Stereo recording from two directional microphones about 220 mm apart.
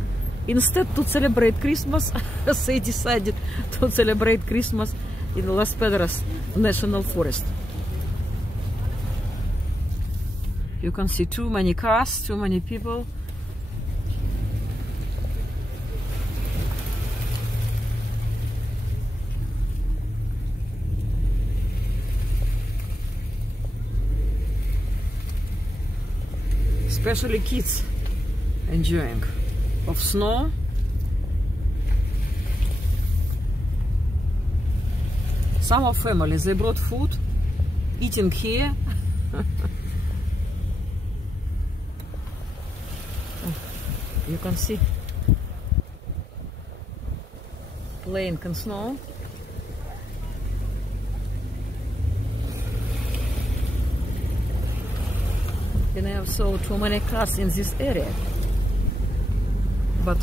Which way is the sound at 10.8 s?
5° left (ahead or behind).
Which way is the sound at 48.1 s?
Centre (ahead or behind).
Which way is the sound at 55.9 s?
5° left (ahead or behind).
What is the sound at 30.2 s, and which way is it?
Speech, 5° right (ahead or behind).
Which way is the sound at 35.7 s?
15° right (ahead or behind).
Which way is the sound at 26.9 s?
5° right (ahead or behind).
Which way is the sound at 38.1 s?
15° right (ahead or behind).